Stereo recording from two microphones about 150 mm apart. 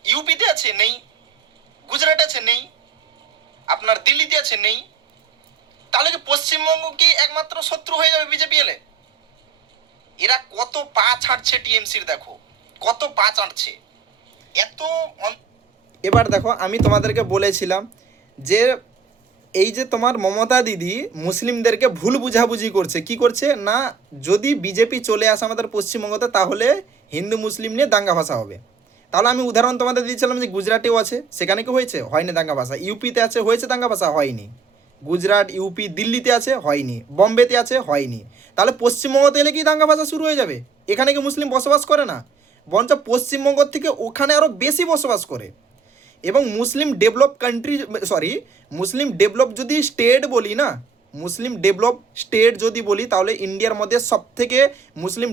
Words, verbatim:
ইউপিতে আছে নেই, গুজরাট আছে নেই, আপনার দিল্লিতে আছে নেই, তাহলে কি পশ্চিমবঙ্গ কি একমাত্র শত্রু হয়ে যাবে বিজেপি এলে? এরা কত পা ছাড়ছে টিএমসির, দেখো কত পা ছাড়ছে এত। এবার দেখো আমি তোমাদেরকে বলেছিলাম যে এই যে তোমার মমতা দিদি মুসলিমদেরকে ভুল বুঝাবুঝি করছে, কি করছে না, যদি বিজেপি চলে আসে আমাদের পশ্চিমবঙ্গতে তাহলে হিন্দু মুসলিম নিয়ে দাঙ্গা ভাষা হবে। তাহলে আমি উদাহরণ তোমাদের দিয়েছিলাম যে গুজরাটেও আছে, সেখানে কি হয়েছে? হয়নি দাঙ্গা ভাষা। ইউপিতে আছে, হয়েছে দাঙ্গা ভাষা? হয়নি। গুজরাট, ইউপি, দিল্লিতে আছে, হয়নি। বম্বেতে আছে, হয়নি। তাহলে পশ্চিমবঙ্গতে এলে কি দাঙ্গা ভাষা শুরু হয়ে যাবে? এখানে কি মুসলিম বসবাস করে না? বরঞ্চ পশ্চিমবঙ্গ থেকে ওখানে আরও বেশি বসবাস করে। এবং মুসলিম ডেভেলপ কান্ট্রি, সরি মুসলিম ডেভেলপ যদি স্টেট বলি না, মুসলিম ডেভেলপ স্টেট যদি বলি তাহলে ইন্ডিয়ার মধ্যে সব থেকে মুসলিম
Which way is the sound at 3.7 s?
30° right (ahead or behind).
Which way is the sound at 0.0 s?
30° right (ahead or behind).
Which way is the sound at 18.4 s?
15° left (ahead or behind).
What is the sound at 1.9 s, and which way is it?
A man's voice, 30° right (ahead or behind).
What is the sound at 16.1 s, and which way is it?
Speech, 20° left (ahead or behind).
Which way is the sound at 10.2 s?
30° right (ahead or behind).